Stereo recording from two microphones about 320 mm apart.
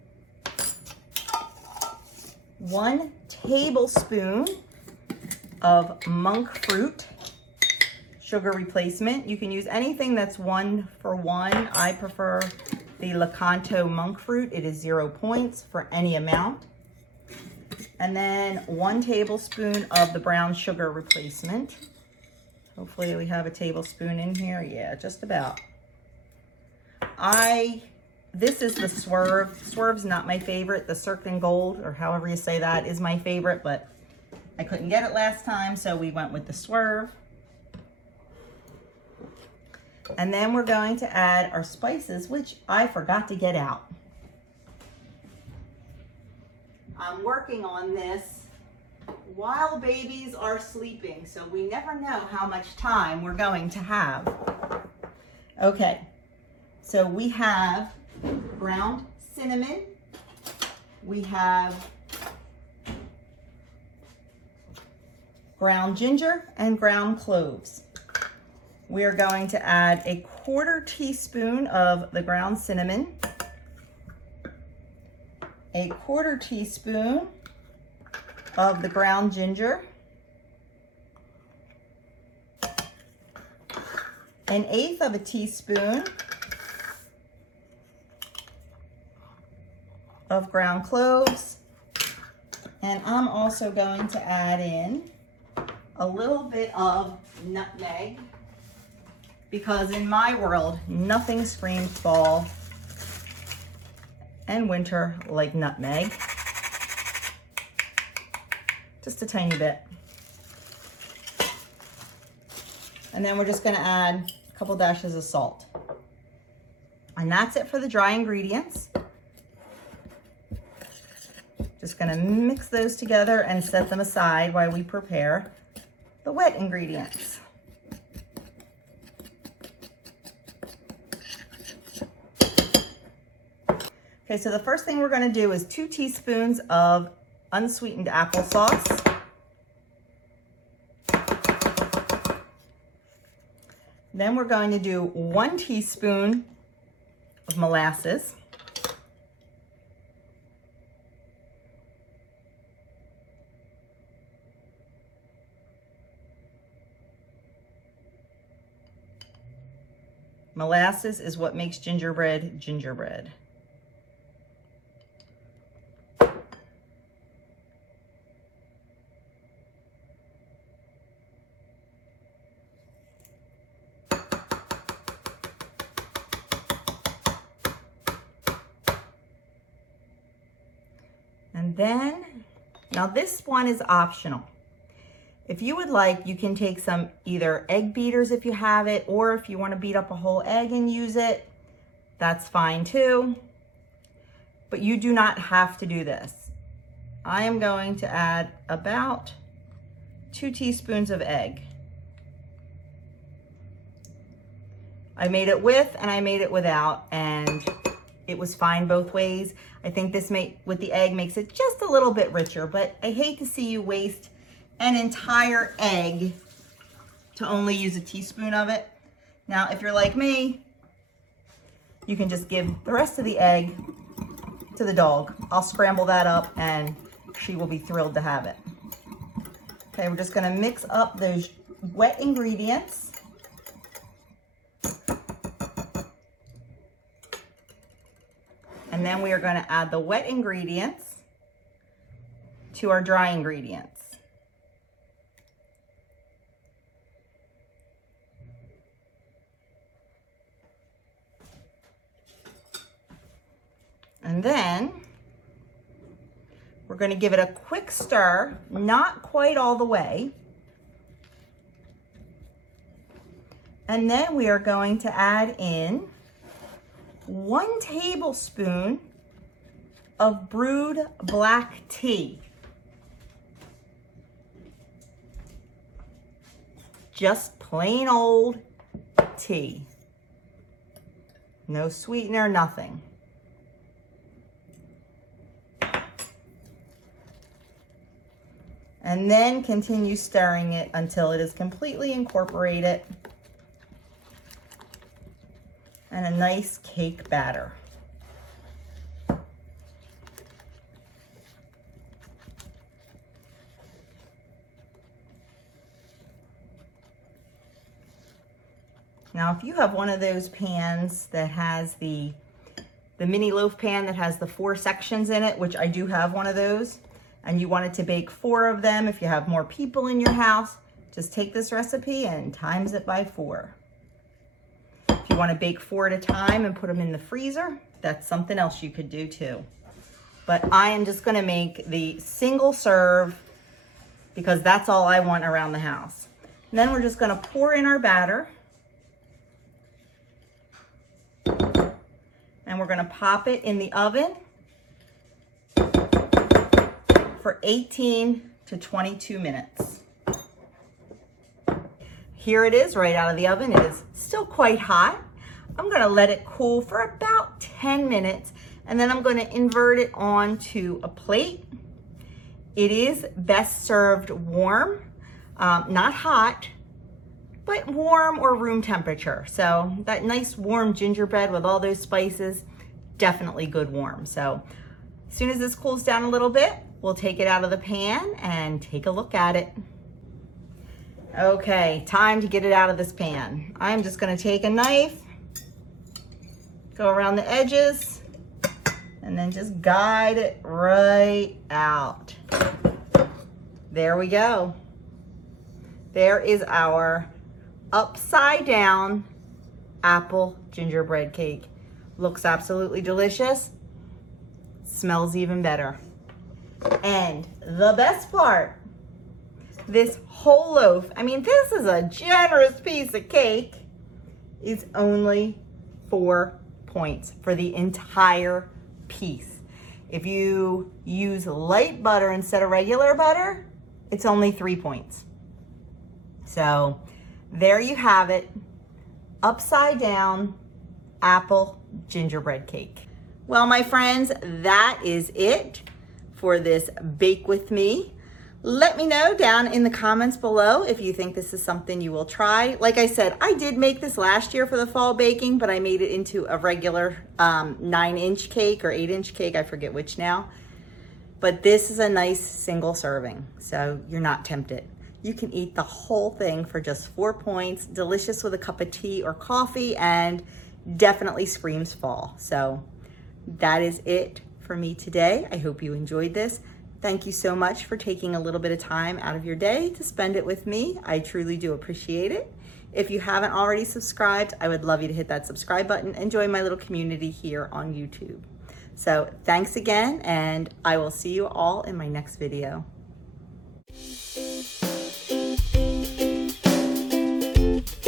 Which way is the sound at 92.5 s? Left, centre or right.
Centre.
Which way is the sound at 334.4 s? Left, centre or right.
Centre.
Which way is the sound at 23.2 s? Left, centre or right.
Centre.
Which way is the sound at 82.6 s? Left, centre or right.
Centre.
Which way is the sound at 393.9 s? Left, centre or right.
Centre.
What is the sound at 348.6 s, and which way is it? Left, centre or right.
A woman's voice, centre.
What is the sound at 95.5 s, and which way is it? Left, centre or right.
Dishes, centre.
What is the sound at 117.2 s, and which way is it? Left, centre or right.
Speech, centre.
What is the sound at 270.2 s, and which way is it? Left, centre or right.
Speech, centre.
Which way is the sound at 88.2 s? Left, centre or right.
Centre.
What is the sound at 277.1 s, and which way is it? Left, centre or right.
Speech, centre.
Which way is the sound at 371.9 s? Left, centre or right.
Centre.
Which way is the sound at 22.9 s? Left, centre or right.
Centre.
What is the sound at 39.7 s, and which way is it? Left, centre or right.
Speech, centre.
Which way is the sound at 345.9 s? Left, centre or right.
Centre.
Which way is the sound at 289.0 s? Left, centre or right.
Centre.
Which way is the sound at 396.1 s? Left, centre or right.
Centre.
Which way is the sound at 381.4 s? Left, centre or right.
Centre.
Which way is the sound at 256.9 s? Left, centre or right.
Centre.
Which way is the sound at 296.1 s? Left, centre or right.
Centre.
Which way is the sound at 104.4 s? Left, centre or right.
Centre.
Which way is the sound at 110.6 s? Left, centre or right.
Centre.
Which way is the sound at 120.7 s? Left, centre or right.
Centre.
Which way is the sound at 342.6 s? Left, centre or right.
Centre.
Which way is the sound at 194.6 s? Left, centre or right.
Centre.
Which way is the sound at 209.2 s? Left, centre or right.
Centre.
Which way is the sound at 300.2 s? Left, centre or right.
Centre.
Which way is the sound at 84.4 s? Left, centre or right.
Centre.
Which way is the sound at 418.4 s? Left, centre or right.
Centre.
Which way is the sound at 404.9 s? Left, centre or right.
Centre.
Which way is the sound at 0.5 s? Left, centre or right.
Centre.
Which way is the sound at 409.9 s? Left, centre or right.
Centre.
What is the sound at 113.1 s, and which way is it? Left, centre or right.
Speech, centre.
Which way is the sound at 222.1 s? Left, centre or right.
Centre.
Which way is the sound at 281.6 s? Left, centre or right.
Centre.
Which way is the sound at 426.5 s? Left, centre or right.
Centre.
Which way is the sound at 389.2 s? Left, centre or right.
Centre.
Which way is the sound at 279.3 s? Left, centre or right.
Centre.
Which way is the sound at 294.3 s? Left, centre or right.
Centre.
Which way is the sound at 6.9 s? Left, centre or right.
Centre.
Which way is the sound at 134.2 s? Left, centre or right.
Centre.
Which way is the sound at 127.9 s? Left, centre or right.
Centre.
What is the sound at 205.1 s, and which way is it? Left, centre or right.
A woman's voice, centre.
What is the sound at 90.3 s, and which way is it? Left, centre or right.
Speech, centre.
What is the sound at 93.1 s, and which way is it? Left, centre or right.
Speech, centre.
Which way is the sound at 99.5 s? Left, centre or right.
Centre.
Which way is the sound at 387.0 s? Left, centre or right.
Centre.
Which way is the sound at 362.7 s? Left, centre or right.
Centre.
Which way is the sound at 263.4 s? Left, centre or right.
Centre.